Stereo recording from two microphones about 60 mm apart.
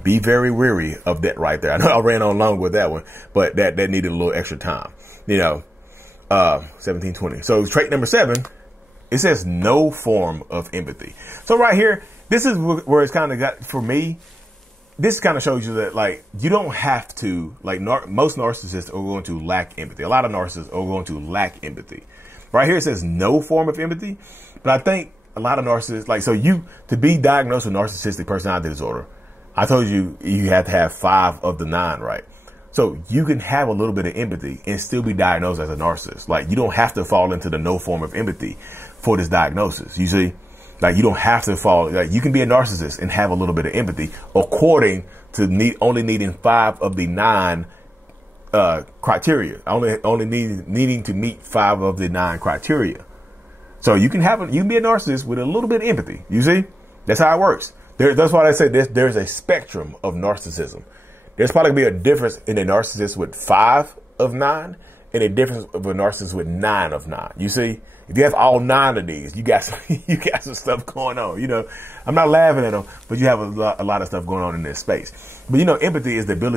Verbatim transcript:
Be very wary of that right there. I know I ran on long with that one, but that, that needed a little extra time, you know, uh, seventeen twenty. So trait number seven, it says no form of empathy. So right here, this is where it's kind of got, for me, this kind of shows you that, like, you don't have to, like, nar most narcissists are going to lack empathy. A lot of narcissists are going to lack empathy. Right here, it says no form of empathy. But I think a lot of narcissists, like, so you, to be diagnosed with narcissistic personality disorder, I told you, you have to have five of the nine, right? So you can have a little bit of empathy and still be diagnosed as a narcissist. Like, you don't have to fall into the no form of empathy for this diagnosis. You see? Like, you don't have to fall, like, you can be a narcissist and have a little bit of empathy according to need, only needing five of the nine uh, criteria. Only, only need, needing to meet five of the nine criteria. So you can have a, you can be a narcissist with a little bit of empathy. You see? That's how it works. There, that's why I say there's, there's a spectrum of narcissism. There's probably going to be a difference in a narcissist with five of nine and a difference of a narcissist with nine of nine. You see? If you have all nine of these, you got some, you got some stuff going on. You know, I'm not laughing at them, but you have a lot, a lot of stuff going on in this space. But, you know, empathy is the ability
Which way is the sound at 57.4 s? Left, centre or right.
Right.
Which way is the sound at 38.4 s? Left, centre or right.
Right.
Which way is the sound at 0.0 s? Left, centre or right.
Right.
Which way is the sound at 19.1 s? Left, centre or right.
Right.